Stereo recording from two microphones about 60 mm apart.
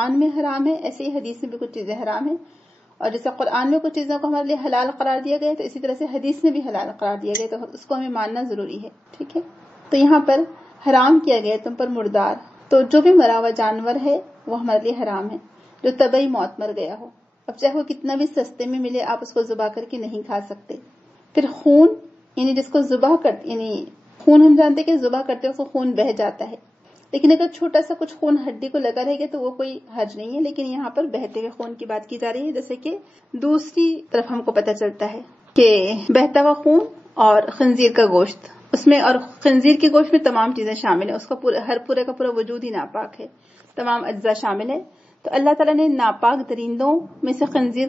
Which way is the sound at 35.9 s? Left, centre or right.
Centre.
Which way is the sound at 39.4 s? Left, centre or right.
Centre.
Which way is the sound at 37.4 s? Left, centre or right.
Centre.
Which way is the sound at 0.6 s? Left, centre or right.
Centre.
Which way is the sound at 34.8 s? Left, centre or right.
Centre.